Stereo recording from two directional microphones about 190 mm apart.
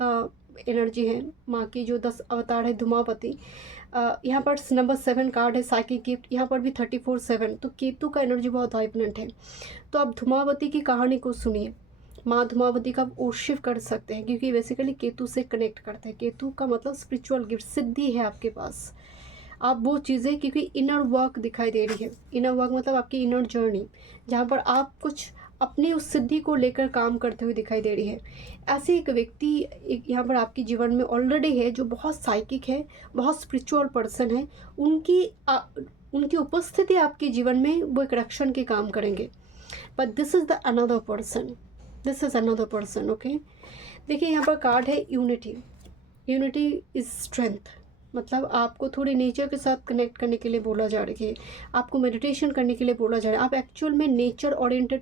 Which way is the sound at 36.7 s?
35° right (ahead or behind).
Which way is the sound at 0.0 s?
35° right (ahead or behind).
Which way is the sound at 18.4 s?
30° right (ahead or behind).